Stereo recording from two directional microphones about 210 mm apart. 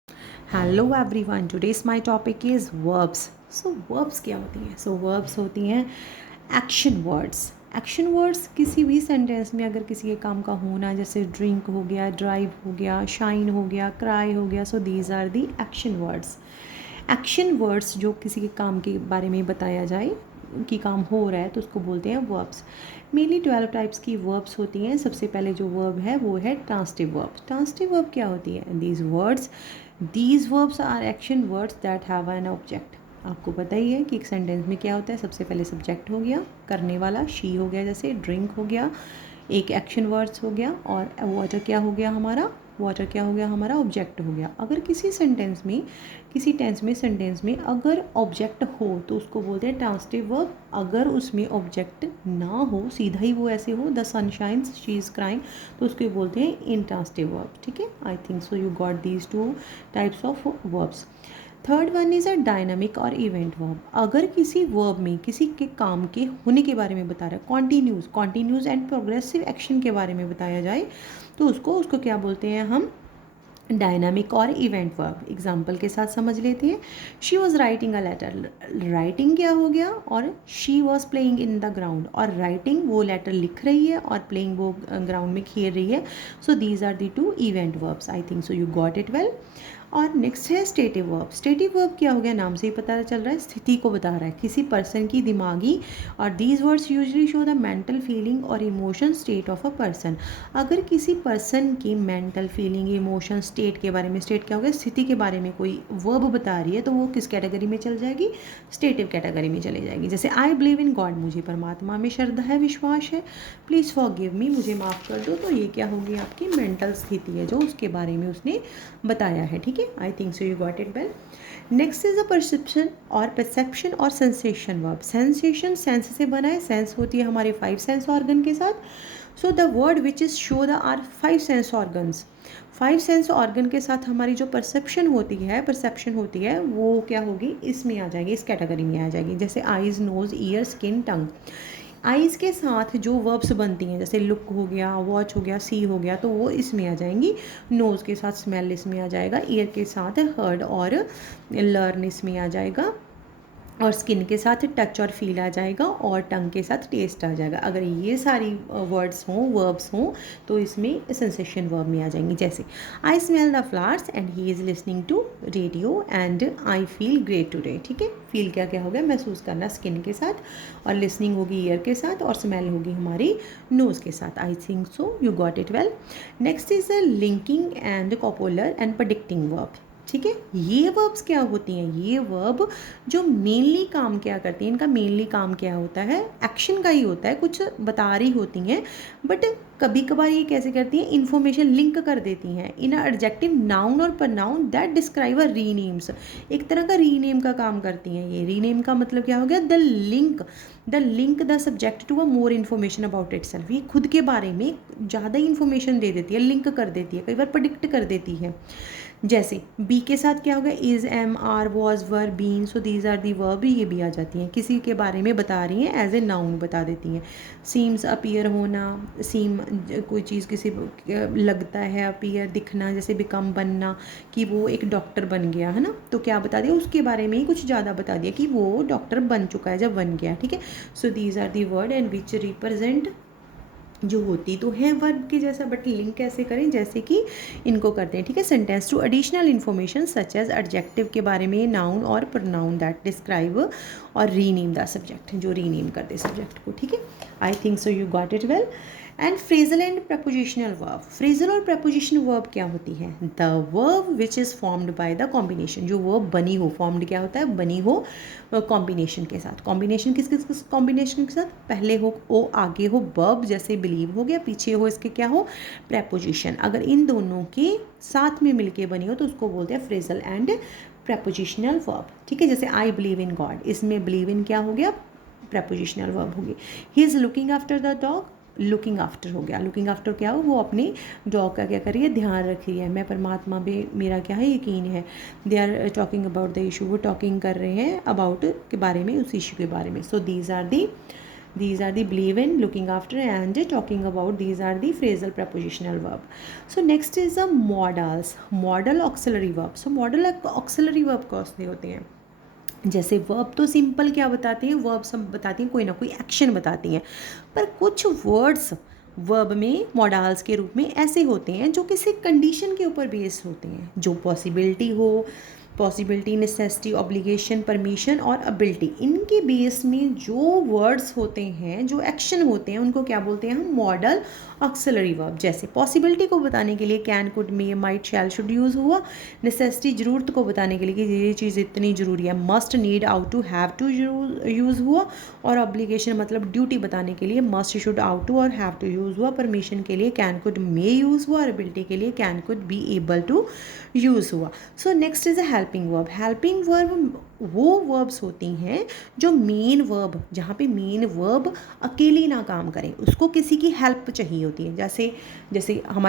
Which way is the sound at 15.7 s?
30° right (ahead or behind).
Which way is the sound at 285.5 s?
45° right (ahead or behind).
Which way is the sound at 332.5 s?
45° right (ahead or behind).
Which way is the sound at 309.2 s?
55° right (ahead or behind).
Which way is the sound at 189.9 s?
45° right (ahead or behind).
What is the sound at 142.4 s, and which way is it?
A woman's voice, 45° right (ahead or behind).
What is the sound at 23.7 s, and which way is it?
Speech, 40° right (ahead or behind).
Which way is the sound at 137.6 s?
35° right (ahead or behind).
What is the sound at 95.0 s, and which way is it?
A woman's voice, 45° right (ahead or behind).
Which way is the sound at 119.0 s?
45° right (ahead or behind).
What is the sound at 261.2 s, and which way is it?
A woman's voice, 50° right (ahead or behind).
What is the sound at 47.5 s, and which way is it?
A woman's voice, 40° right (ahead or behind).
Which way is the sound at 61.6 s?
40° right (ahead or behind).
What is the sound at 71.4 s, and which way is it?
A woman's voice, 45° right (ahead or behind).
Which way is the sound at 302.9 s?
40° right (ahead or behind).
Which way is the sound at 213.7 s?
45° right (ahead or behind).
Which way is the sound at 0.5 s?
45° right (ahead or behind).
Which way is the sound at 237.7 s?
45° right (ahead or behind).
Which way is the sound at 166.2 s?
45° right (ahead or behind).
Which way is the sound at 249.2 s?
45° right (ahead or behind).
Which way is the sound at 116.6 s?
50° right (ahead or behind).